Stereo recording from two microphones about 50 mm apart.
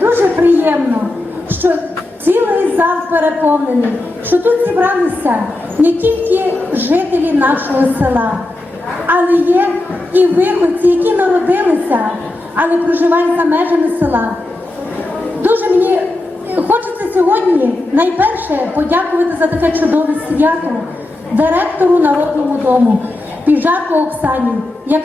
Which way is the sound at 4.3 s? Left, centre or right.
Right.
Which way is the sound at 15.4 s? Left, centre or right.
Right.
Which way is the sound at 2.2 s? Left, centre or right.
Right.